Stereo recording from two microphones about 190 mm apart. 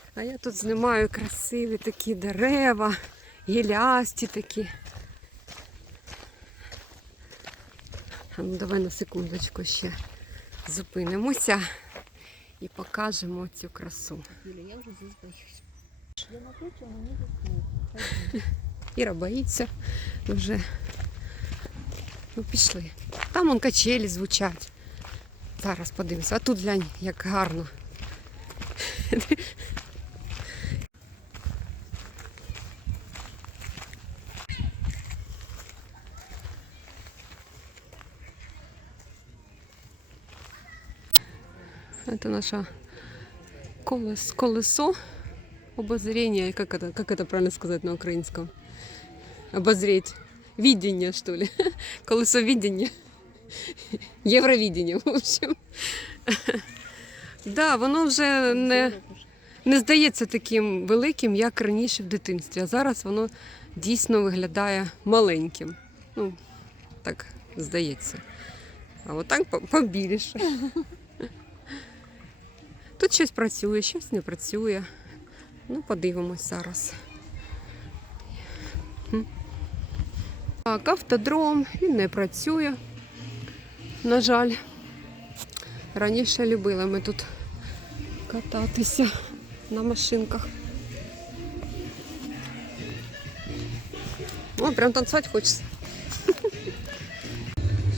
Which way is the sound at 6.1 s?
Centre (ahead or behind).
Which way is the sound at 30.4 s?
5° right (ahead or behind).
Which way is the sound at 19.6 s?
10° left (ahead or behind).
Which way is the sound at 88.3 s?
35° right (ahead or behind).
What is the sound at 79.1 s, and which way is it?
Speech, 10° right (ahead or behind).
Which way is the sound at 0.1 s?
15° right (ahead or behind).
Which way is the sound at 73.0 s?
5° right (ahead or behind).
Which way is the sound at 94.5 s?
15° right (ahead or behind).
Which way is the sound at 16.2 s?
5° right (ahead or behind).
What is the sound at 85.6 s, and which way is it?
Speech, 20° right (ahead or behind).